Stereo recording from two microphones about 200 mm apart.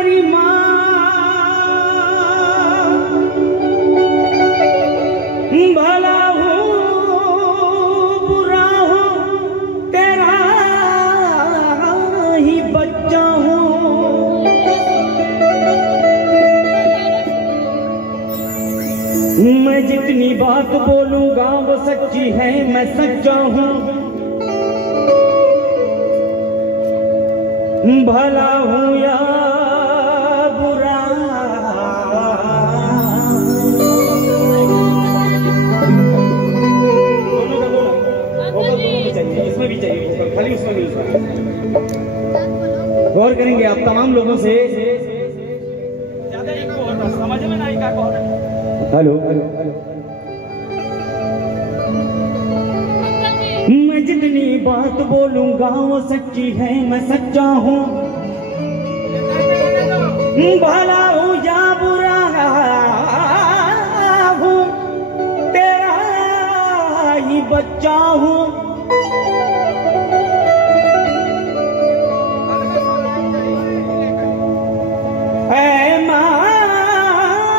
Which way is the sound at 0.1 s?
50° right (ahead or behind).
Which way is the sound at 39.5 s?
50° right (ahead or behind).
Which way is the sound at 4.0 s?
45° right (ahead or behind).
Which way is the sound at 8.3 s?
50° right (ahead or behind).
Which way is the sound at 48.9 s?
50° right (ahead or behind).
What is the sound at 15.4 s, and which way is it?
Music, 60° right (ahead or behind).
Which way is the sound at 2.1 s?
55° right (ahead or behind).